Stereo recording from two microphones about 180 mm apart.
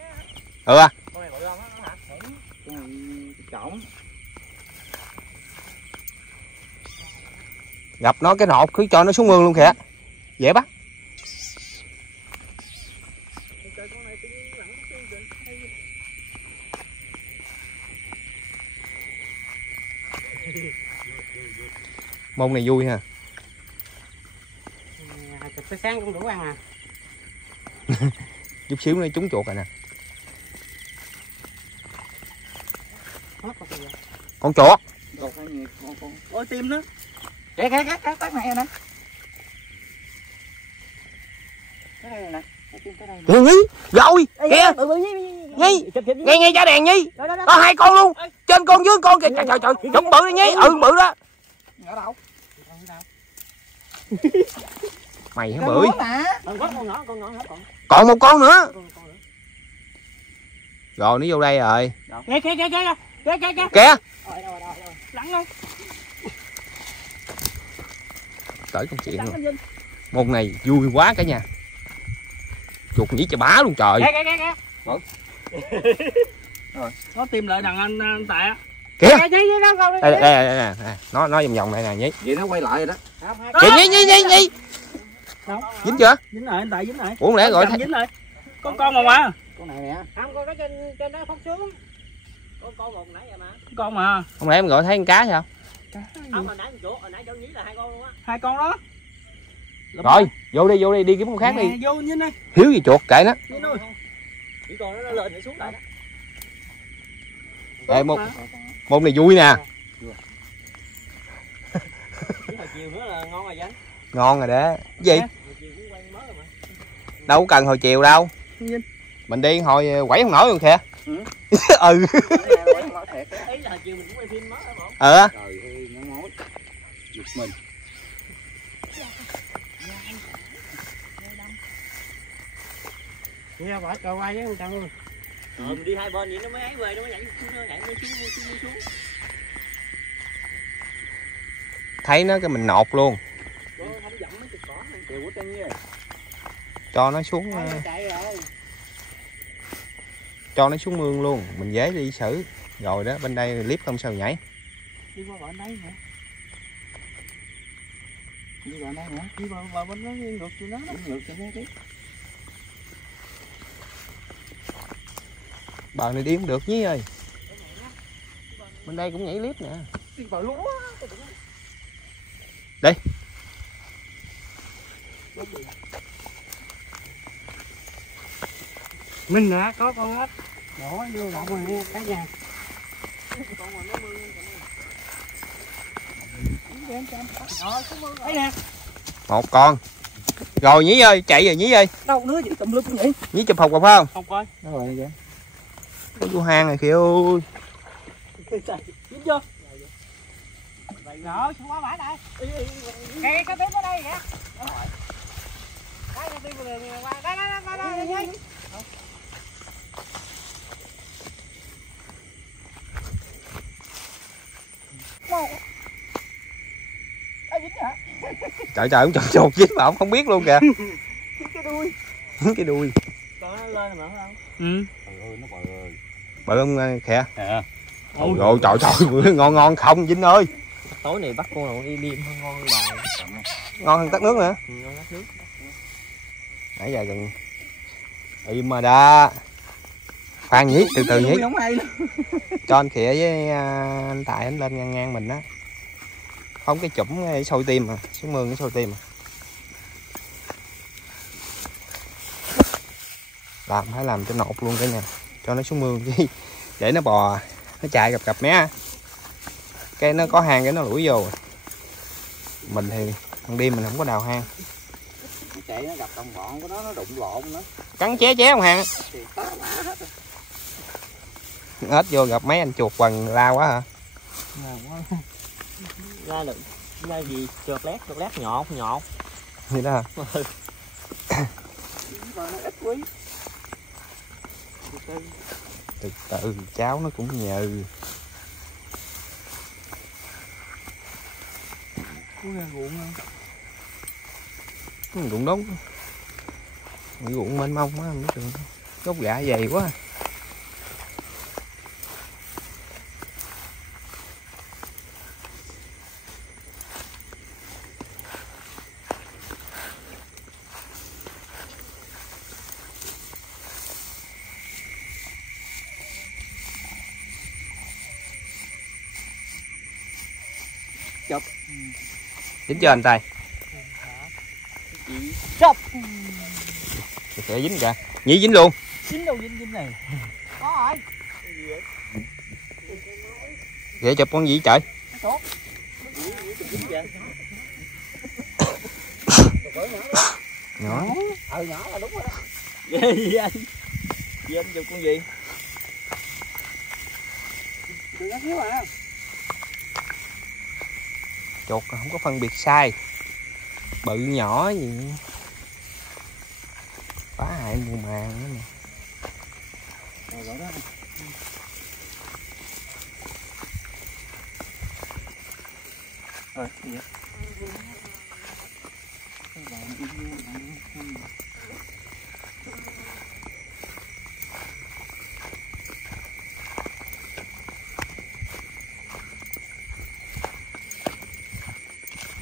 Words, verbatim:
Ừ à. Con này bự không á hả? Con này trộn. Gặp nó cái nột cứ cho nó xuống mương luôn kìa. Dễ bắt. Môn này vui ha. À, tới sáng cũng đủ ăn à. Chút xíu nữa trúng chuột rồi nè. Con chuột. Ôi tim nữa. Kìa kìa kìa cái cái này nè. Cái này nè. Kìa Nhi, rồi, kìa. Nhi, ngay ngay ra đèn Nhi. Có hai con luôn. Trên con dưới con kìa. Trời trời trời, trúng bự đi Nhi. Ừ bự đó. Ở đâu? Mày hả bự? Còn một con nữa. Rồi nó vô đây rồi. Kìa kìa kìa kìa. Kìa kìa kìa. Kìa. Lặn luôn. Tới công chuyện luôn. Môn này vui quá cả nhà. Chuột nhỉ chà bá luôn trời. Kìa kìa kìa. Rồi. Nó tìm lại đằng anh anh Tài á. Kìa. Đây đây đây nè, nó nó vòng vòng này nè Nhí. Vậy nó quay lại rồi đó. Kìa Nhí Nhí Nhí Nhí. Dính chưa? Dính rồi anh Tài dính rồi. Ủa lẽ gọi dính rồi. Con con mà mà. Con này nè. Không con cái trên trên đó phóng xuống. Con con một nãy vậy mà. Con mà. Không lẽ em gọi thấy con cá sao? Không hồi nãy chỗ hồi nãy chỗ Nhí là hai con luôn á. Hai con đó. Rồi, vô đi vô đi đi kiếm con khác đi. Vô Nhí đi. Hiếu gì chuột kệ nó. Chỉ còn nó lên để xuống lại đó. Đây một môn này vui nè. Chiều nữa là ngon rồi vậy. Ngon rồi đó. Cái gì? Đâu có cần hồi chiều đâu. Mình đi hồi quẩy không nổi luôn kìa. Ừ. Ừ. Ờ. Nghe quả cờ quay với con trăng luôn. Ờ mình đi hai bên vậy nó mới ấy về nó mới nhảy xuống nó nhảy nó xuống xuống xuống. Thấy nó cái mình nột luôn. Cho nó xuống cho nó xuống mương luôn, mình dễ đi xử. Rồi đó, bên đây clip không sao nhảy. Đi qua bên đấy hả? Đi qua đây hả? Đi vào bên nó ngược cho nó, ngược cho nó tí. Bờ này đi không được Nhí ơi. Bên đây cũng nhảy clip nè. Đi vào lúa. Đây. Mình nè, có con ếch đổ vô lộn rồi nghe cả nhà. Một con. Rồi Nhí ơi, chạy rồi Nhí ơi. Đâu nữa vậy tùm lum vậy? Nhí chụp hộp phải không? Không coi. Nó rồi vậy. Có vô hang này kìa ơi. Dính vô. Rồi, qua bãi này. Kìa, cái tiếng ở đây kìa. Cái tiếng đường qua. Đây, đây, đây, đây, đây, đây. Trời trời, ông chụp chụp chứ mà ông không biết luôn kìa. Cái đuôi. Cái đuôi. Con nó lên mà không? Ừ. Trời ơi, nó bự ơi. Bự không khè? Dạ. Ôi rồi trời trời, ngon ngon không Vinh ơi. Tối này bắt con nào đi đêm hơn ngon hơn bài. Ngon hơn tắt nước nữa. Ừ, ngon tắt nước. Nãy giờ gần im mà đã. Khoan nhí, từ từ nhí. Cho anh khịa với anh Tài anh lên ngang ngang mình á. Không cái chủm cái sôi tim mà, xuống mương cái sôi tim mà. Làm phải làm cho nột luôn cả nhà, cho nó xuống mương chứ để nó bò nó chạy gặp gặp mé cái nó có hang cái nó lủi vô. Mình thì thằng đêm mình không có đào hang, chạy nó gặp đồng bọn của nó nó đụng lộn nữa cắn ché ché không hang ếch vô gặp mấy anh chuột quần la quá hả? La được la gì chuột lét chuột lét nhọt nhọt gì đó hả? Ít quý. Từ từ cháu nó cũng nhờ. Có ra ruộng không? Có ruộng đống. Ruộng mênh mông á, gốc gạ dày quá. Chụp. Dính chưa anh Tài? Chụp. Sẽ dính kìa. Nhí dính luôn. Dính đâu dính dính này. Có rồi. Vậy chụp con gì trời? Nhỏ. Ừ nhỏ là đúng rồi đó. Ghê gì anh? Gì anh chụp con gì? Đừng có thiếu à. Chuột không có phân biệt sai bự nhỏ gì phá hại mùa màng nữa nè. Rồi, gì vậy?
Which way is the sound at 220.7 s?
15° left (ahead or behind).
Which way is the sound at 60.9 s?
20° left (ahead or behind).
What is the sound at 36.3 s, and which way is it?
Speech, 30° right (ahead or behind).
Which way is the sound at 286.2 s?
20° left (ahead or behind).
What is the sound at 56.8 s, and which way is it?
Speech, 30° right (ahead or behind).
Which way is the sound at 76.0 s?
50° right (ahead or behind).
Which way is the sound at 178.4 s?
5° left (ahead or behind).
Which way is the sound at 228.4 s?
20° left (ahead or behind).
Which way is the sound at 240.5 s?
20° left (ahead or behind).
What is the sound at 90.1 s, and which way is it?
Speech, 50° right (ahead or behind).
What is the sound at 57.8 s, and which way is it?
Speech, 20° left (ahead or behind).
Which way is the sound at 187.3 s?
5° left (ahead or behind).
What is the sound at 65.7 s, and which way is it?
Horse, 5° left (ahead or behind).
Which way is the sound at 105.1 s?
10° left (ahead or behind).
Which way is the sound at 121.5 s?
15° left (ahead or behind).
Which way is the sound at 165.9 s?
25° left (ahead or behind).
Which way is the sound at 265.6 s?
25° right (ahead or behind).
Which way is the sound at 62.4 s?
Centre (ahead or behind).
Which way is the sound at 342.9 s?
35° left (ahead or behind).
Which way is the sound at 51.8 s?
35° left (ahead or behind).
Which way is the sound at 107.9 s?
25° left (ahead or behind).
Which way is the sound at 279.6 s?
10° left (ahead or behind).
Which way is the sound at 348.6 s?
25° left (ahead or behind).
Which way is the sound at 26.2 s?
30° right (ahead or behind).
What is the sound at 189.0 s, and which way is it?
Clip-clop, 20° left (ahead or behind).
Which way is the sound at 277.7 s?
25° right (ahead or behind).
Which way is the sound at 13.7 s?
60° right (ahead or behind).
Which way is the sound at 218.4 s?
20° left (ahead or behind).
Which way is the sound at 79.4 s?
40° right (ahead or behind).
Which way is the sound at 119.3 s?
25° left (ahead or behind).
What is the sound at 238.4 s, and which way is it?
Speech, 25° left (ahead or behind).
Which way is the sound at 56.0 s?
Centre (ahead or behind).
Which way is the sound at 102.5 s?
5° left (ahead or behind).